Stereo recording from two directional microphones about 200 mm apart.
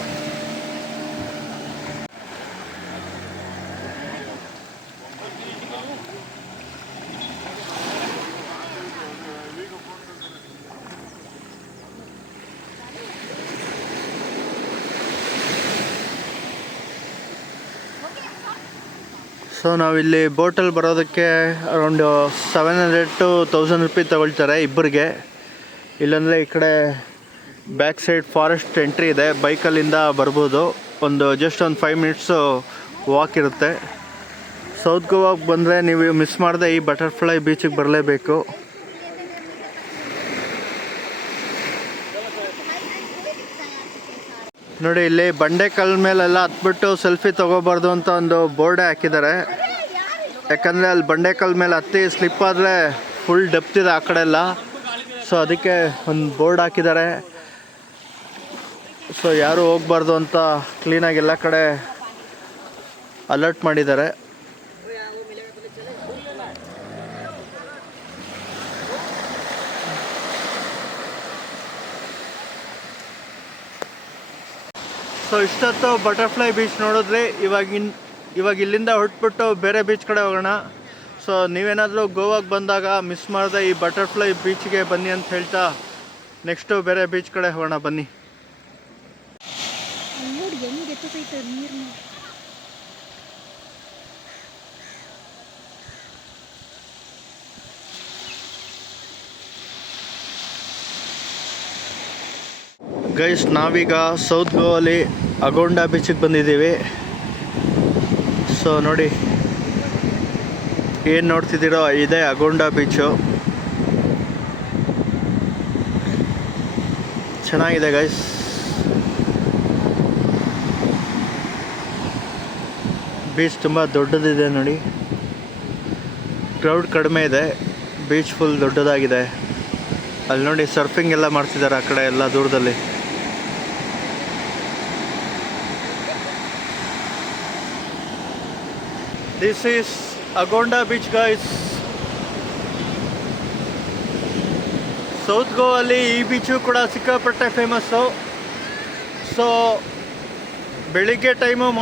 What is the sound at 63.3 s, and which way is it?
Speech, centre (ahead or behind).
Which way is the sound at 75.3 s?
Centre (ahead or behind).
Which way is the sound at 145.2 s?
Centre (ahead or behind).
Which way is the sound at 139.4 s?
Centre (ahead or behind).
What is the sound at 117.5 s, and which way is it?
Speech, 5° right (ahead or behind).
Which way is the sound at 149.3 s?
Centre (ahead or behind).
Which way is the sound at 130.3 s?
Centre (ahead or behind).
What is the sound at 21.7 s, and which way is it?
Speech, 5° right (ahead or behind).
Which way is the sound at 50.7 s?
5° right (ahead or behind).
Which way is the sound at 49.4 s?
60° right (ahead or behind).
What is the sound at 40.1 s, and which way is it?
Waves, 55° left (ahead or behind).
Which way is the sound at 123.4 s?
5° left (ahead or behind).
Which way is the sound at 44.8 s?
Centre (ahead or behind).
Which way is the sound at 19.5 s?
10° right (ahead or behind).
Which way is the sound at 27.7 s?
5° left (ahead or behind).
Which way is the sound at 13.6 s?
50° right (ahead or behind).